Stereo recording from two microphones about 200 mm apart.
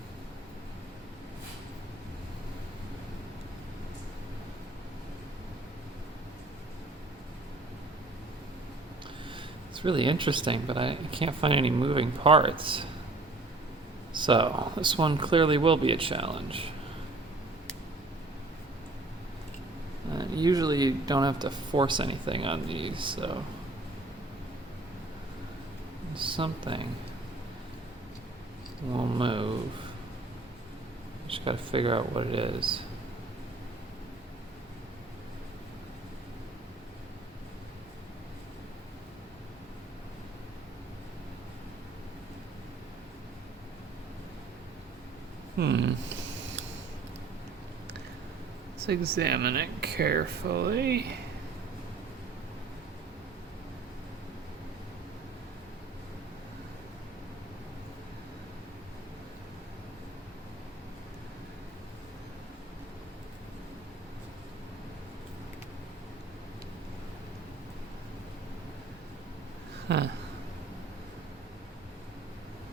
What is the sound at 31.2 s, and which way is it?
Speech, 25° right (ahead or behind).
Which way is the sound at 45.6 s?
60° right (ahead or behind).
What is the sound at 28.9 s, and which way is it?
Speech, 25° right (ahead or behind).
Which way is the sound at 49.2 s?
55° right (ahead or behind).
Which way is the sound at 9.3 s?
25° right (ahead or behind).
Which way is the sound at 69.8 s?
60° right (ahead or behind).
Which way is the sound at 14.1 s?
25° right (ahead or behind).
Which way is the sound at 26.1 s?
25° right (ahead or behind).